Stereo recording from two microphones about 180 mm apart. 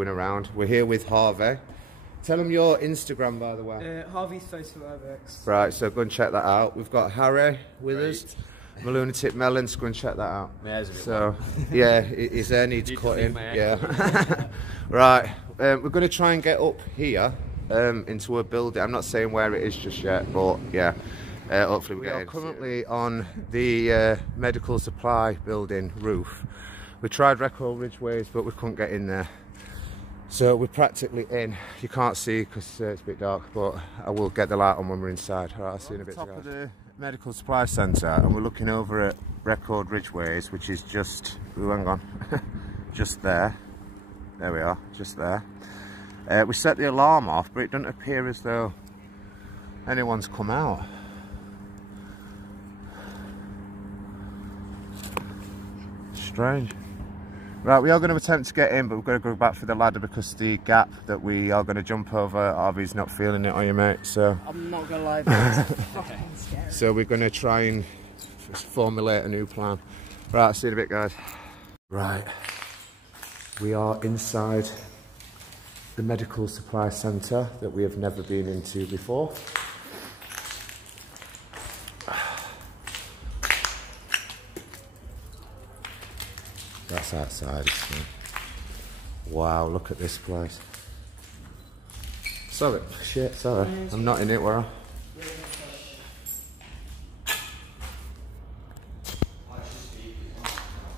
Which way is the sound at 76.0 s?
Centre (ahead or behind).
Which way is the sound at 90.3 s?
20° right (ahead or behind).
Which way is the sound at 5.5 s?
5° right (ahead or behind).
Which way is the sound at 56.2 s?
15° right (ahead or behind).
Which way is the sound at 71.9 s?
20° right (ahead or behind).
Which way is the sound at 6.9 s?
80° right.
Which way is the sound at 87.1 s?
20° right (ahead or behind).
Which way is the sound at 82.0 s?
25° right (ahead or behind).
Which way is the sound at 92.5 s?
30° right (ahead or behind).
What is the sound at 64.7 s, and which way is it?
Speech, 55° right (ahead or behind).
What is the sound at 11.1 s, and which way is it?
Speech, centre (ahead or behind).